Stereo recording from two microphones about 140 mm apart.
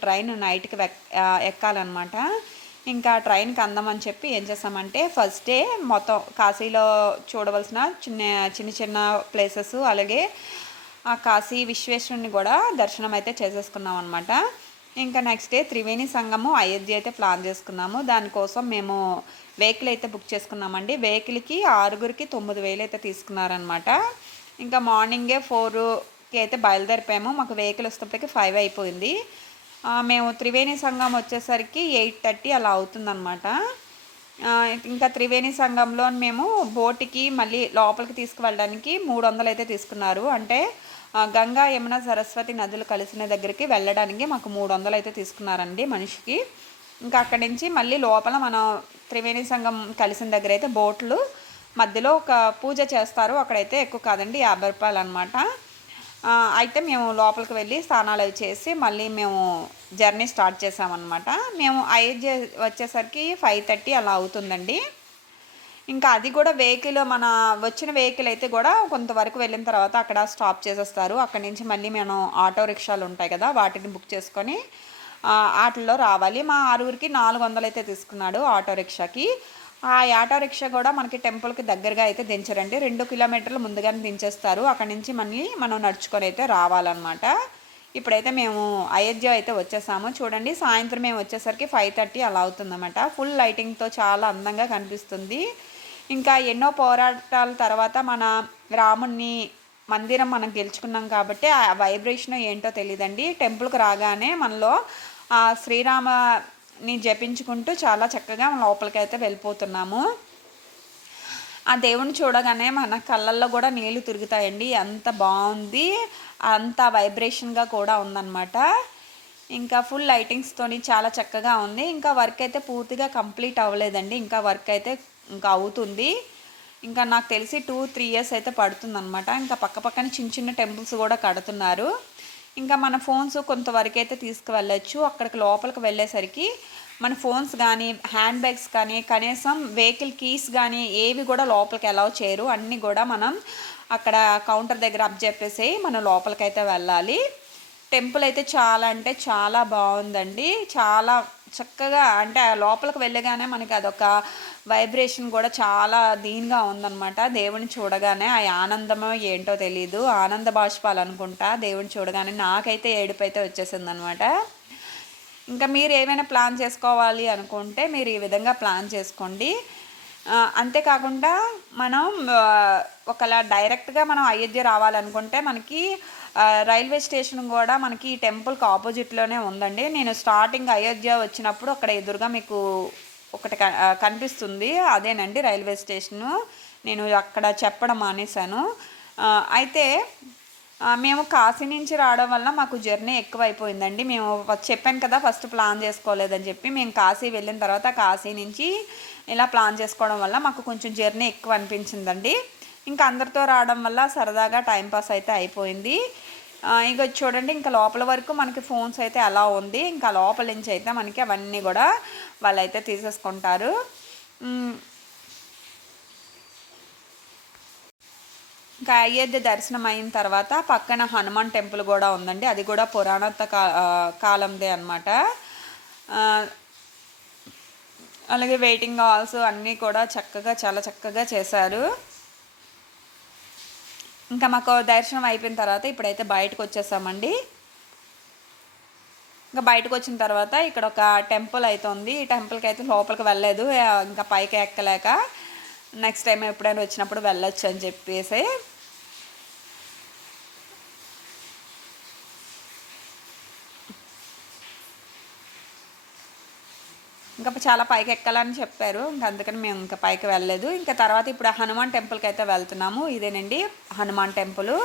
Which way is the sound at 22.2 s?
25° left (ahead or behind).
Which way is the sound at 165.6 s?
25° left (ahead or behind).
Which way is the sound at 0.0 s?
25° left (ahead or behind).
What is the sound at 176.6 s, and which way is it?
A woman's voice, 20° left (ahead or behind).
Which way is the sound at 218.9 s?
25° left (ahead or behind).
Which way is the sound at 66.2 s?
25° left (ahead or behind).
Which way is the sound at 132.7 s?
25° left (ahead or behind).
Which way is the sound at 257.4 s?
25° left (ahead or behind).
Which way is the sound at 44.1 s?
25° left (ahead or behind).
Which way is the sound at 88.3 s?
25° left (ahead or behind).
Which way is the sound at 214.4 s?
15° left (ahead or behind).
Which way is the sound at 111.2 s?
25° left (ahead or behind).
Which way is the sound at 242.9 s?
25° left (ahead or behind).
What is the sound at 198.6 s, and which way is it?
A woman's voice, 20° left (ahead or behind).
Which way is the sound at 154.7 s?
30° left (ahead or behind).